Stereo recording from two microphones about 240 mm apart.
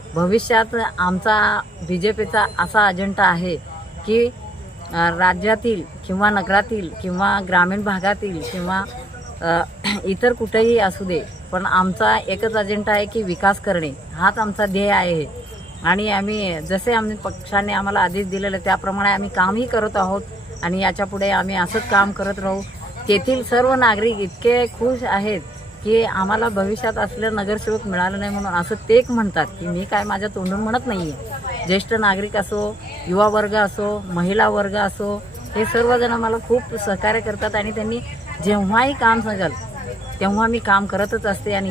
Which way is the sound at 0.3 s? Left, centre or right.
Centre.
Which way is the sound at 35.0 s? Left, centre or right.
Centre.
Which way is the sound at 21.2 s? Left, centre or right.
Left.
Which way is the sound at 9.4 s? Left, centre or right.
Centre.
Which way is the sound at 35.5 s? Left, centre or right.
Left.